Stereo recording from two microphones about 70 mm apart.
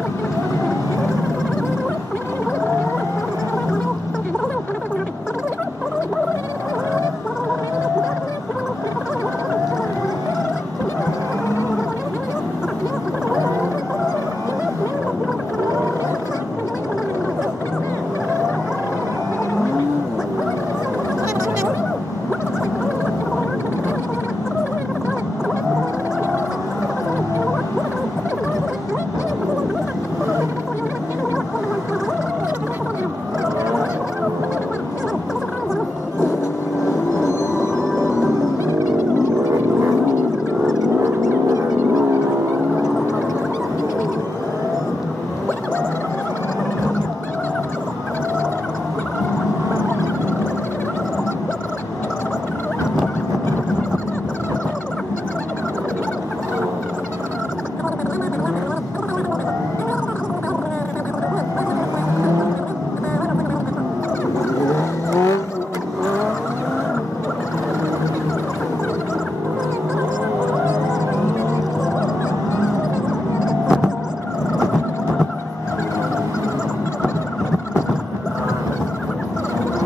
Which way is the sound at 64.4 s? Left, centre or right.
Left.